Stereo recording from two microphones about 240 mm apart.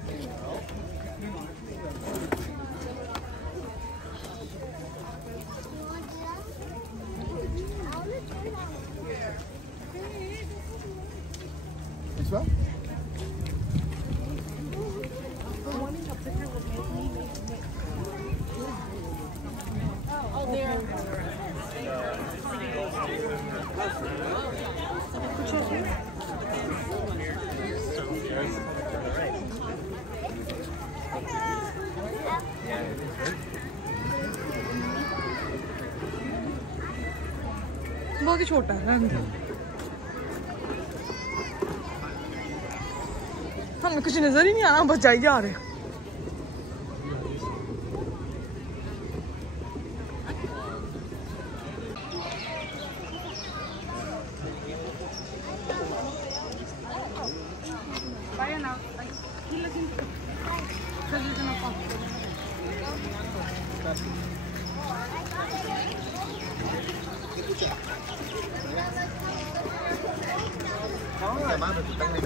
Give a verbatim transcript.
This one? Oh, there. बहुत ही छोटा है हमें कुछ नजर ही नहीं आ रहा बचाई जा रहे Có là má mình tăng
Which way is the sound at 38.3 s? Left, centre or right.
Right.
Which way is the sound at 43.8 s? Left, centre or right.
Centre.